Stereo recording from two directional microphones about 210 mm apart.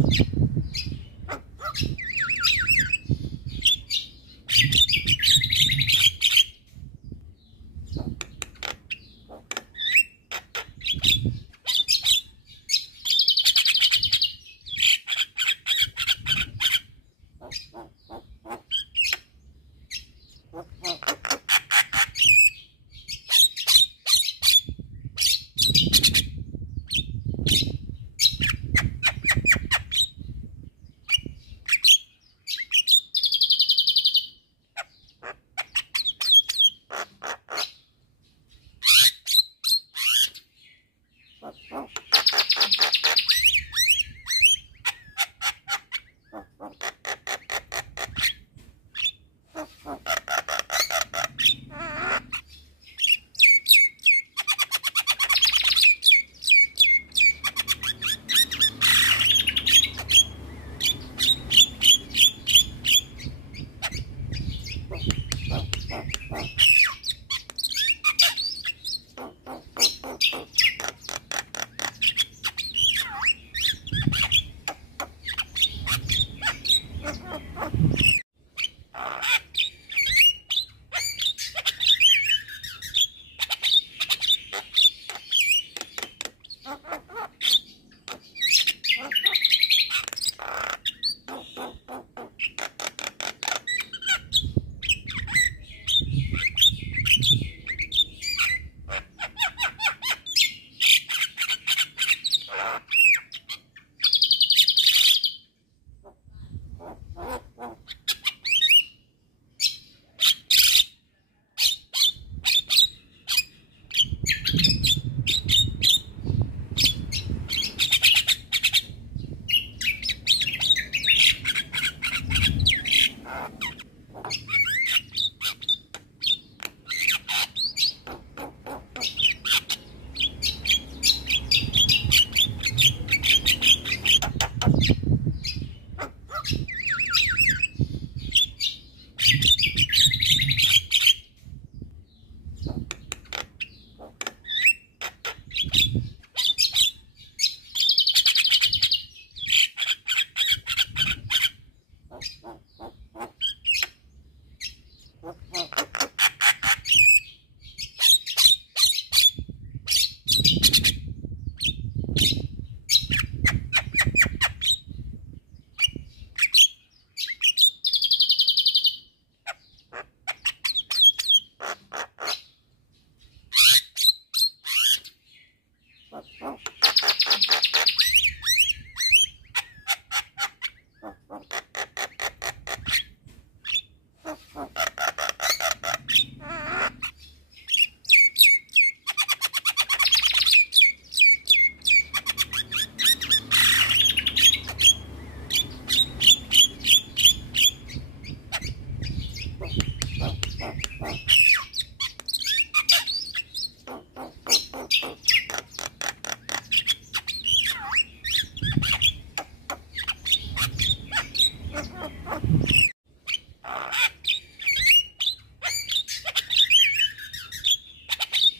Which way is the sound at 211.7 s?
20° right (ahead or behind).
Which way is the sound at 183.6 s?
20° right (ahead or behind).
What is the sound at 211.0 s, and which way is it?
Rodents, 20° right (ahead or behind).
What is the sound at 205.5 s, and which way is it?
Mechanisms, 20° right (ahead or behind).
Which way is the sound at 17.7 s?
25° right (ahead or behind).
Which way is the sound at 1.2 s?
20° right (ahead or behind).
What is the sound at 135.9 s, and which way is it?
Dog, 20° right (ahead or behind).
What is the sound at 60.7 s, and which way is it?
Bird, 20° right (ahead or behind).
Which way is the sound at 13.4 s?
25° right (ahead or behind).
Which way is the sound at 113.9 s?
20° right (ahead or behind).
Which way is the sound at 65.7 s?
20° right (ahead or behind).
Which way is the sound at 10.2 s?
25° right (ahead or behind).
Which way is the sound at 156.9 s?
15° right (ahead or behind).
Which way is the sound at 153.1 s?
20° right (ahead or behind).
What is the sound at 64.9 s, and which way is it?
Bird, 20° right (ahead or behind).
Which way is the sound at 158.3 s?
20° right (ahead or behind).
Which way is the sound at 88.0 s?
20° right (ahead or behind).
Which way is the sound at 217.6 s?
20° right (ahead or behind).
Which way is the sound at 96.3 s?
20° right (ahead or behind).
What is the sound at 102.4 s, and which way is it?
Bird, 25° right (ahead or behind).